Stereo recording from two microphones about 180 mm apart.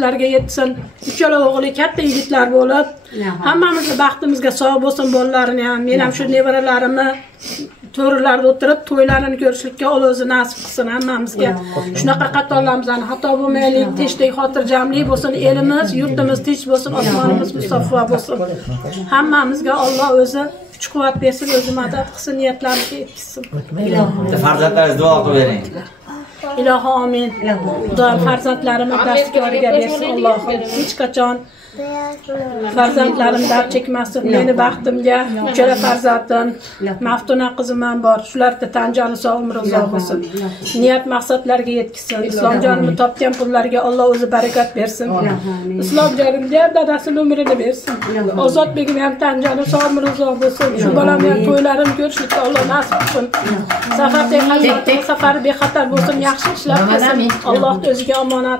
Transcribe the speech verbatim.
Larga yetsin. Uchala o'g'li katta yigitlar bo'lib, hammamizning baxtimizga sog' bo'lsin bolalarini ham. Men ham shu nevaralarimni to'rilarda o'tirib, to'ylarini ko'rishlikka o'zi nasib qilsin hammamizga. Shunaqa qatorlarimizdan xato bo'lmaylik, tinchlik, xotirjamlik bo'lsin, elimiz, yurtimiz tinch bo'lsin, osmonimiz musaffo bo'lsin. Hammamizga Alloh o'zi kuch-quvvat bersin, o'zi madad qilsin, niyatlarimizga yetkazsin. Farzandlaringiz duo qilib bering. Ilohi amin. Xudoyim farzandlarimni dastgoriga bersin Allohim. Hech qachon farzandlarim dard chekmasin. Meni baxtimga uchala farzandim, Maftuna qizim ham bor. Shularda tan joni sog' umri uzoq bo'lsin. Niyat maqsadlarga yetkazsin. Islomjonimni topgan pullariga Alloh o'zi barakat bersin. Islomjonimga dadasining umrini bersin. Ozodbegim ham tan joni sog' umri uzoq bo'lsin. Shu bolamni ham to'ylarini ko'rishlikka Alloh nasib qilsin. Safar bexatar, safar bexatar bo'lsin. Yaxshi ishlar qilsin. Alloh o'ziga omonat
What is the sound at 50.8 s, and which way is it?
Speech, centre (ahead or behind).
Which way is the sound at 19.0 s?
Centre (ahead or behind).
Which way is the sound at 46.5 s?
Centre (ahead or behind).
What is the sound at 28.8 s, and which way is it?
A woman's voice, 30° left (ahead or behind).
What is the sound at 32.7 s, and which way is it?
Speech, centre (ahead or behind).